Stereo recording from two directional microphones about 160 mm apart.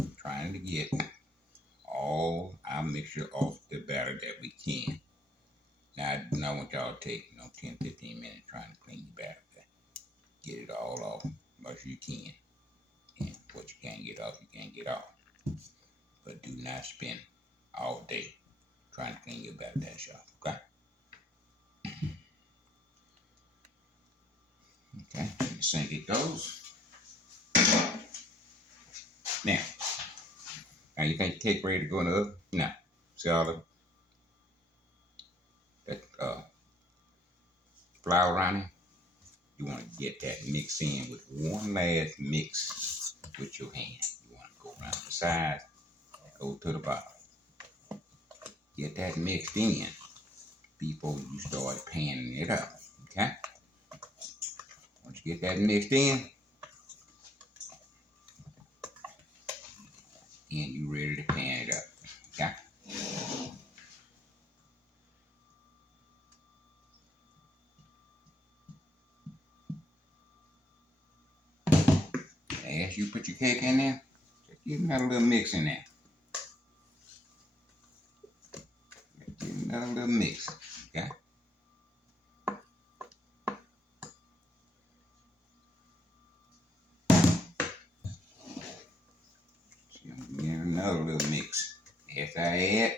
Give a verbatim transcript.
trying to get all our mixture off the batter that we can. Now, I do not want y'all to take, you know, ten, fifteen minutes trying to clean your batter. Get it all off, much you can. And what you can't get off, you can't get off. But do not spend all day trying to clean your batter dash off, okay? Okay, in the sink it goes. Now, now you think your cake ready to go in the oven? No. See all the that uh, flour around it? You want to get that mixed in with one last mix with your hand. You want to go around the sides, go to the bottom. Get that mixed in before you start panning it up, okay? Once you get that mixed in, and you ready to pan it up, okay? As you put your cake in there, just give another little mix in there. Give another little mix, okay? Give another little mix. As I add,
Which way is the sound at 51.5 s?
20° right (ahead or behind).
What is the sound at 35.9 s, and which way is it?
Burping, 20° right (ahead or behind).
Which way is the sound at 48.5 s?
10° right (ahead or behind).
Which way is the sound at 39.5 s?
15° right (ahead or behind).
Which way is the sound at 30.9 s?
20° right (ahead or behind).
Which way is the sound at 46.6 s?
15° right (ahead or behind).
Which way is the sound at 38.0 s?
20° right (ahead or behind).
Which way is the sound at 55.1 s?
15° right (ahead or behind).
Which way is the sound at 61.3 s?
15° right (ahead or behind).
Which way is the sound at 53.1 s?
20° right (ahead or behind).